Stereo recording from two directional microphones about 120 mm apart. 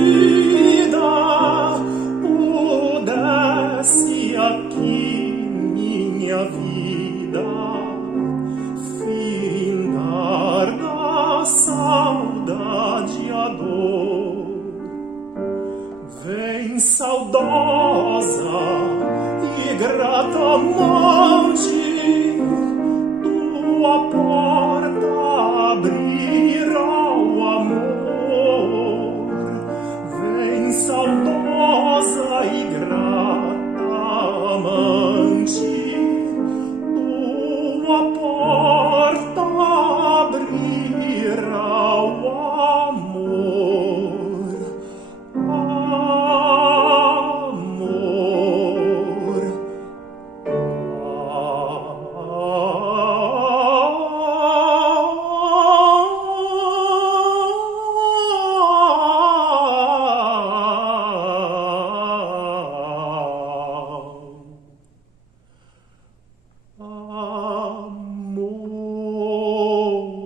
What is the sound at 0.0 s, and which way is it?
Music, 40° right (ahead or behind).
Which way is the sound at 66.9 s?
35° right (ahead or behind).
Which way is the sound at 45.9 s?
45° right (ahead or behind).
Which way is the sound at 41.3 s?
40° right (ahead or behind).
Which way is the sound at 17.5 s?
45° right (ahead or behind).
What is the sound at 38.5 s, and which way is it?
Opera, 45° right (ahead or behind).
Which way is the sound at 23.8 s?
45° right (ahead or behind).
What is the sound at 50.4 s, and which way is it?
Music, 5° right (ahead or behind).